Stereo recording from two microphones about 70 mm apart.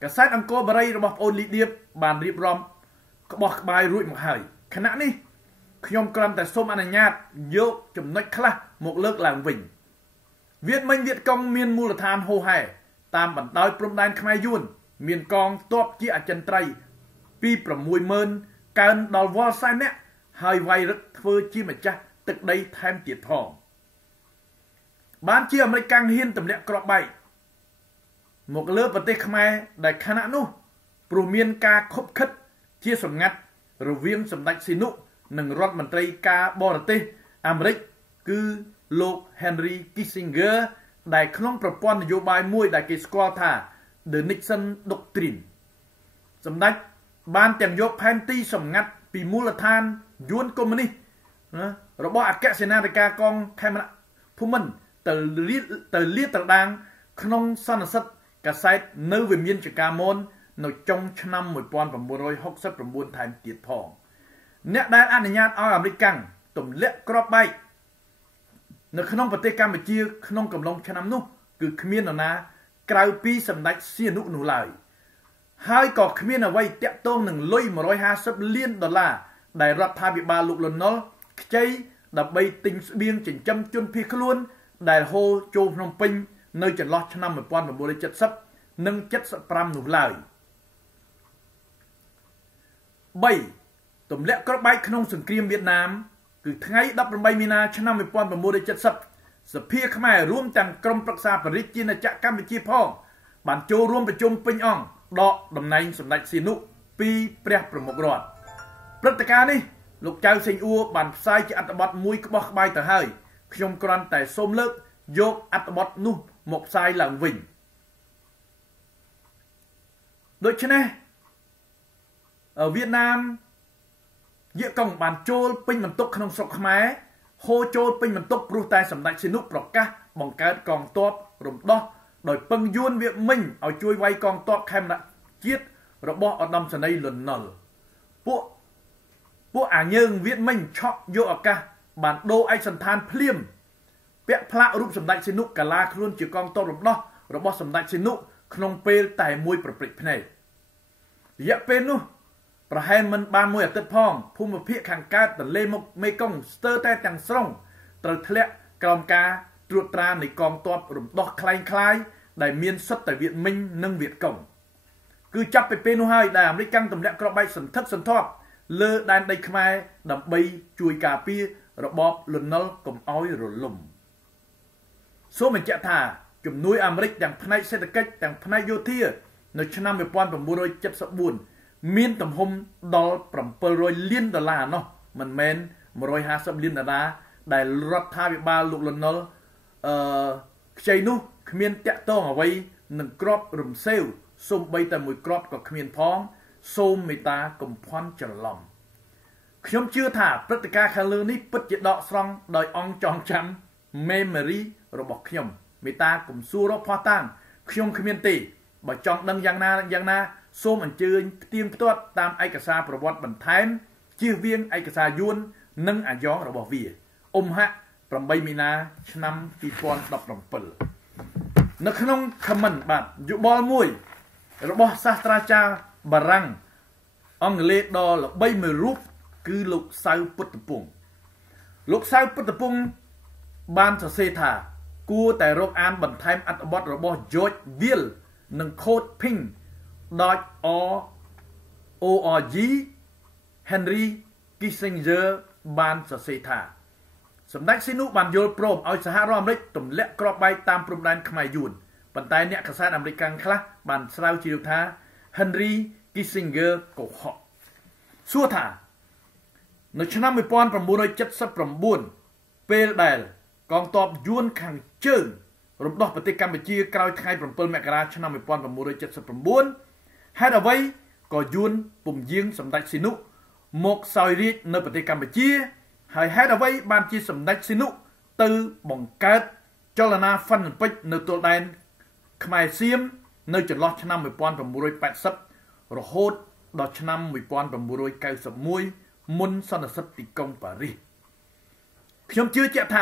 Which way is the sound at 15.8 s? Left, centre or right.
Left.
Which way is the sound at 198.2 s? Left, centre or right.
Left.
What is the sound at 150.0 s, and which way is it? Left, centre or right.
Speech, left.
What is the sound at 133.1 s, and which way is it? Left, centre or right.
A man's voice, left.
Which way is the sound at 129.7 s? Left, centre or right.
Centre.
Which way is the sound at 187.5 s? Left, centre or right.
Left.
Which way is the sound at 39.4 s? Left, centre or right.
Left.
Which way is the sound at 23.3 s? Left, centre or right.
Left.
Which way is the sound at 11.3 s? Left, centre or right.
Left.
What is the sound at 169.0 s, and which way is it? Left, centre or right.
Speech, left.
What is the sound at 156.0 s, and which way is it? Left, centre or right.
Speech, left.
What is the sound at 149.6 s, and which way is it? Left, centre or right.
Speech, left.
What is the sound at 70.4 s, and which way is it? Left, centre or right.
Speech, left.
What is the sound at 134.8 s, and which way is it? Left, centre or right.
Speech, left.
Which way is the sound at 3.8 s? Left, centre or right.
Left.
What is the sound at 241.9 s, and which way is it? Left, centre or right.
Speech, left.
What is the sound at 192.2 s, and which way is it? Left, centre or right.
Speech, left.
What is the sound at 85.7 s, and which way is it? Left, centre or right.
Speech, left.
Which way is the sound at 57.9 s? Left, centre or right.
Left.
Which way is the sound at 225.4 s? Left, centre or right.
Left.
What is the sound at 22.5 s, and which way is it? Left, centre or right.
Speech, left.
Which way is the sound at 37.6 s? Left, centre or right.
Left.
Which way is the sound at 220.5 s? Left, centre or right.
Left.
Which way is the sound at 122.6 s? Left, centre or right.
Left.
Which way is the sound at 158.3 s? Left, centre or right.
Left.